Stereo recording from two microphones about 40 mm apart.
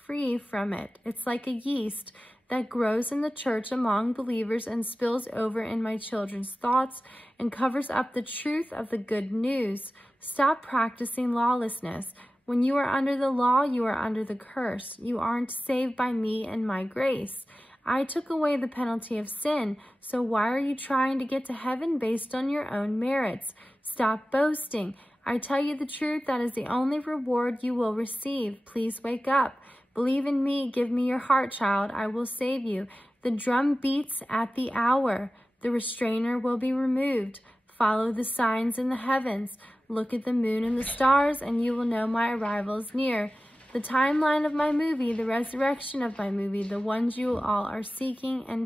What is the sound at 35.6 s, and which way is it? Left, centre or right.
A woman's voice, left.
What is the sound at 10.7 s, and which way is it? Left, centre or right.
A woman's voice, left.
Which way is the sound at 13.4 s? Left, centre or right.
Left.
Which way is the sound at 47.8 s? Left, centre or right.
Left.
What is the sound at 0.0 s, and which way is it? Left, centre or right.
A woman's voice, left.